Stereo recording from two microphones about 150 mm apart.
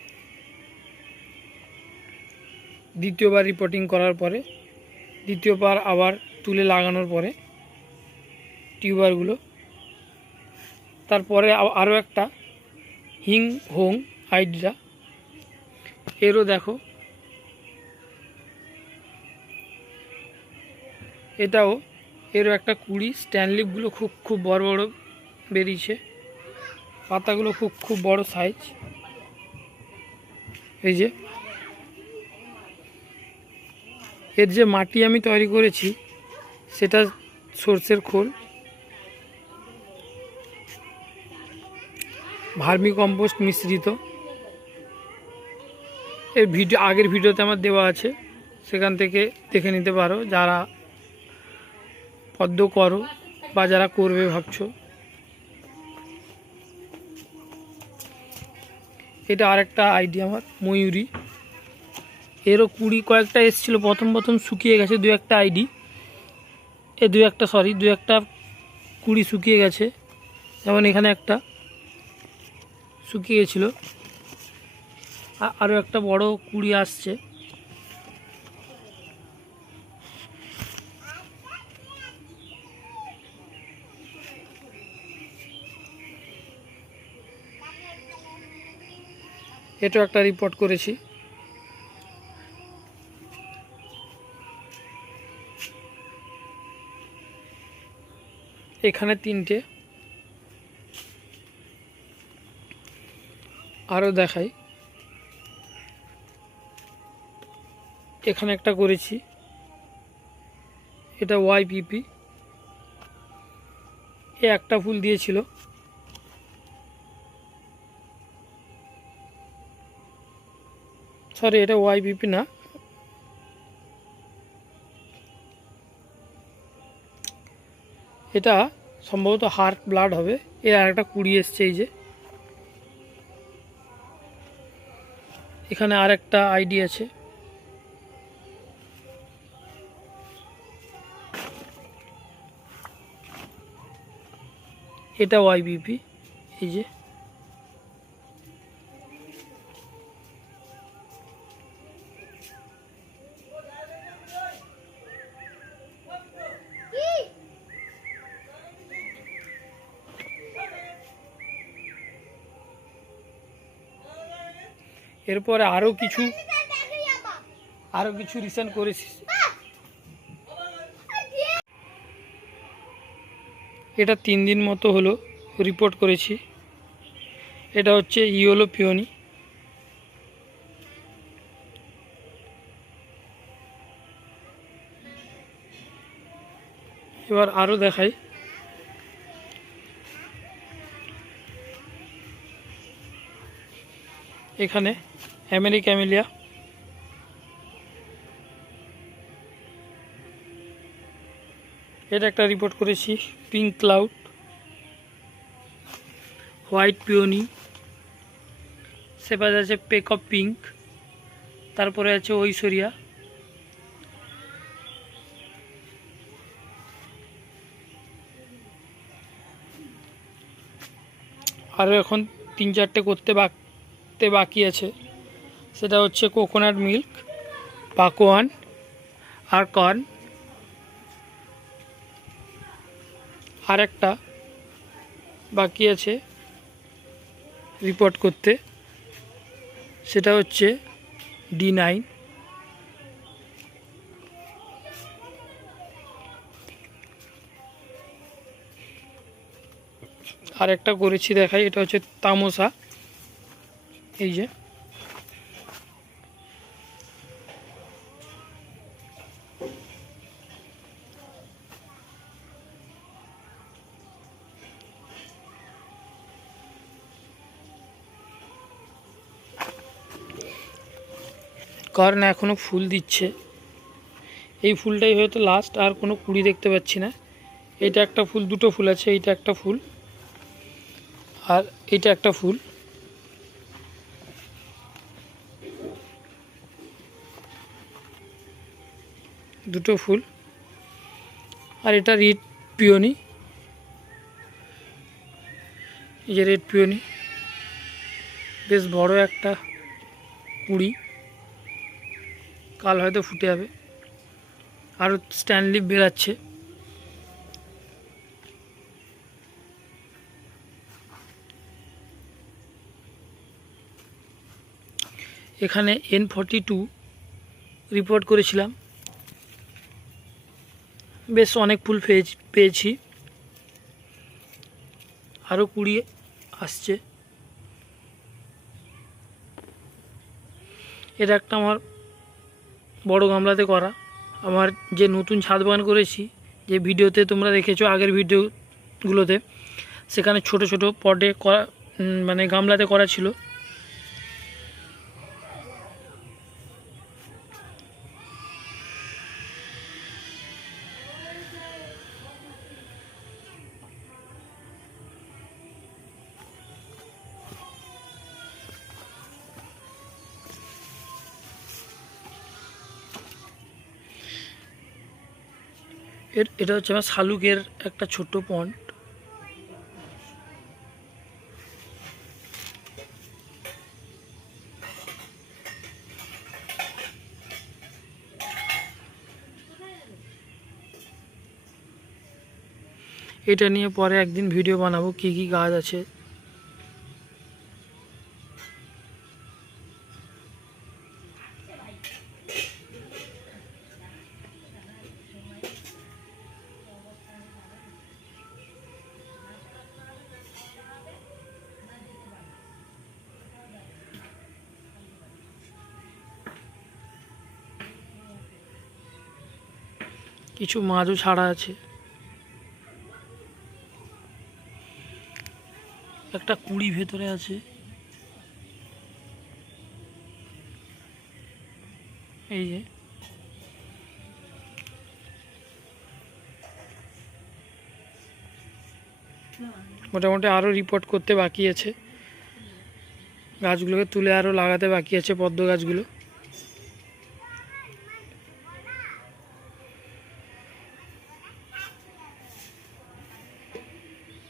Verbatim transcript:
দ্বিতীয়বার রিপোর্টিং করার পরে দ্বিতীয়বার আবার তুলে লাগানোর পরে টিউবারগুলো, তারপরে আরও একটা হিং হোং হাইড্রা, এরও দেখো এটাও এরও একটা কুড়ি। স্ট্যান্ডলিপগুলো খুব খুব বড় বড় বেরিয়েছে, পাতাগুলো খুব খুব বড় সাইজ। এই যে এর যে মাটি আমি তৈরি করেছি সেটা সর্ষের খোল, ভার্মি কম্পোস্ট মিশ্রিত। এর ভিডিও আগের ভিডিওতে আমার দেওয়া আছে, সেখান থেকে দেখে নিতে পারো যারা পদ্ম করো বা যারা করবে ভাবছো। এটা আরেকটা আইডিয়া আমার ময়ূরী, এরও কুড়ি কয়েকটা এসেছিলো, প্রথম প্রথম শুকিয়ে গেছে দু একটা আইডি, এ দু একটা সরি দু একটা কুড়ি শুকিয়ে গেছে। যেমন এখানে একটা শুকিয়ে গেছিলো, আরও একটা বড় কুড়ি আসছে। এটাও একটা রিপোর্ট করেছি। এখানে তিনটে, আরও দেখাই। এখানে একটা করেছি, এটা ওয়াইপিপি, এ একটা ফুল দিয়েছিল। সরি এটা ওয়াইপিপি না, এটা সম্ভবত হার্ট ব্লাড হবে। এর আর একটা কুড়ি এসছে। এই যে এখানে আর একটা আইডি আছে, এটা ওয়াইপিপি। এই যে এরপরে আরও কিছু আরও কিছু রিসেন্ট করেছি। এটা তিন দিন মতো হলো রিপোর্ট করেছি। এটা হচ্ছে ইয়েলো পিওনি, এবার আরও দেখাই। এখানে আমেরিকা ক্যামেলিয়া, এটা একটা রিপোর্ট করেছি। পিঙ্ক ক্লাউড, হোয়াইট পিওনি, সেপাশে আছে পেক অফ পিঙ্ক, তারপরে আছে ঐশ্বরিয়া, আরও এখন তিন চারটে করতে বাকি বাকি আছে। সেটা হচ্ছে কোকোনাট মিল্ক, পাকোয়ান আর কর্ন। আর একটা বাকি আছে রিপোর্ট করতে, সেটা হচ্ছে ডি নাইন। আর একটা করেছি দেখাই, এটা হচ্ছে তামসা। এই যে কারণ এখনও ফুল দিচ্ছে, এই ফুলটাই হয়তো লাস্ট, আর কোনো কুড়ি দেখতে পাচ্ছি না। এটা একটা ফুল, দুটো ফুল আছে, এইটা একটা ফুল আর এটা একটা ফুল। দুটো ফুল আর এটা রেড পিওনি, এই যে রেড পিওনি, বেশ বড় একটা কুড়ি, কাল হয়তো ফুটে যাবে। আরও স্ট্যান্ডলিপ বেরাচ্ছে। এখানে এন ফর্টি টু রিপোর্ট করেছিলাম, বেশ অনেক ফুল পেয়েছি, আরও কুড়ি আসছে। এটা একটা আমার বড় গামলাতে করা, আমার যে নতুন ছাদ বাগান করেছি, যে ভিডিওতে তোমরা দেখেছো আগের ভিডিওগুলোতে, সেখানে ছোট ছোট পটে করা, মানে গামলাতে করা ছিল। এর এটা হচ্ছে আমার শালুকের একটা ছোট্ট পন্ড। এটা নিয়ে পরে একদিন ভিডিও বানাবো, কি কি গাছ আছে। কিছু মাছও ছাড়া আছে। একটা কুড়ি ভেতরে আছে, এই যে মোটামুটি আরও রিপোর্ট করতে বাকি আছে, গাছগুলোকে তুলে আরও লাগাতে বাকি আছে পদ্ম গাছগুলো।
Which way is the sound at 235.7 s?
Centre (ahead or behind).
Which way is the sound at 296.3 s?
Centre (ahead or behind).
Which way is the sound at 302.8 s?
Centre (ahead or behind).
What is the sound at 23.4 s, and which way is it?
Speech, 5° left (ahead or behind).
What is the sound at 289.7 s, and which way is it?
Speech, 5° left (ahead or behind).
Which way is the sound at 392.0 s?
90° left.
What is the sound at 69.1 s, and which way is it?
Speech, 20° left (ahead or behind).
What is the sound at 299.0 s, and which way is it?
Speech, 5° right (ahead or behind).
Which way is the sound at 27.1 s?
10° left (ahead or behind).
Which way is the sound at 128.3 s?
20° left (ahead or behind).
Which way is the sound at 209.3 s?
5° left (ahead or behind).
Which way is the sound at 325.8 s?
Centre (ahead or behind).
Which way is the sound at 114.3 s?
15° left (ahead or behind).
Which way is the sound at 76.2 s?
5° right (ahead or behind).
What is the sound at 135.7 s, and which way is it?
Speech, 5° right (ahead or behind).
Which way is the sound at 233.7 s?
10° left (ahead or behind).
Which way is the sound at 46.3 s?
10° left (ahead or behind).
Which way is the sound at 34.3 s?
15° left (ahead or behind).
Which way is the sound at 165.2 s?
10° left (ahead or behind).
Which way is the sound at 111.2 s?
10° left (ahead or behind).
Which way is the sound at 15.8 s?
10° left (ahead or behind).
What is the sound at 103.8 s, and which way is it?
Speech, centre (ahead or behind).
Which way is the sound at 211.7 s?
5° left (ahead or behind).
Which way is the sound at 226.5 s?
20° left (ahead or behind).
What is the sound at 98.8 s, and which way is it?
Speech, 10° left (ahead or behind).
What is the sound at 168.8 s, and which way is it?
Speech, 15° left (ahead or behind).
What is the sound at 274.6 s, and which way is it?
Speech, centre (ahead or behind).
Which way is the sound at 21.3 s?
15° left (ahead or behind).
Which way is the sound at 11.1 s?
10° left (ahead or behind).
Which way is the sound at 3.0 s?
10° left (ahead or behind).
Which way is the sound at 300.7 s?
5° right (ahead or behind).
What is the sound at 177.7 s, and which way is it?
Speech, 10° left (ahead or behind).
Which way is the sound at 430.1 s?
Centre (ahead or behind).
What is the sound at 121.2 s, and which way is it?
Speech, 25° left (ahead or behind).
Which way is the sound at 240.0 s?
20° left (ahead or behind).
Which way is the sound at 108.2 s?
5° left (ahead or behind).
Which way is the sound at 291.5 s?
30° left (ahead or behind).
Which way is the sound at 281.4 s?
20° left (ahead or behind).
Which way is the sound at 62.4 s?
10° left (ahead or behind).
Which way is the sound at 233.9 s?
Centre (ahead or behind).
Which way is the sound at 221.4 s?
20° left (ahead or behind).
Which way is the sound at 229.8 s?
Centre (ahead or behind).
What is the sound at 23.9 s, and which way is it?
Speech, 15° right (ahead or behind).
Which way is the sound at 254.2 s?
Centre (ahead or behind).